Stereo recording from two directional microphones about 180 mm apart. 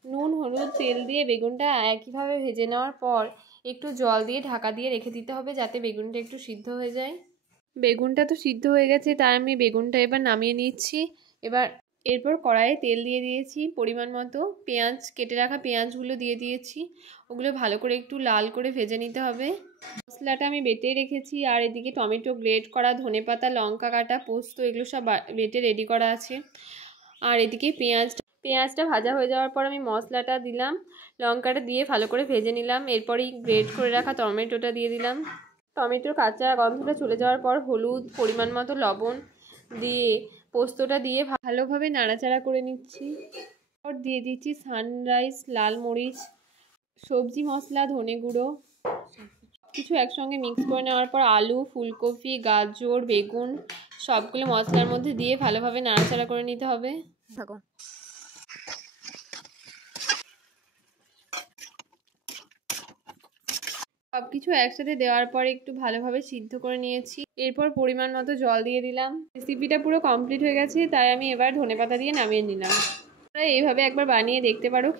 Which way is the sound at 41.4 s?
50° right (ahead or behind).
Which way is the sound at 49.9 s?
35° right (ahead or behind).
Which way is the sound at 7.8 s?
60° right (ahead or behind).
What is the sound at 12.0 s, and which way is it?
Speech, 40° right (ahead or behind).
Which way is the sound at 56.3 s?
30° right (ahead or behind).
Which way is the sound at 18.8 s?
40° right (ahead or behind).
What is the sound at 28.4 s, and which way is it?
A woman's voice, 10° right (ahead or behind).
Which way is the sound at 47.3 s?
35° right (ahead or behind).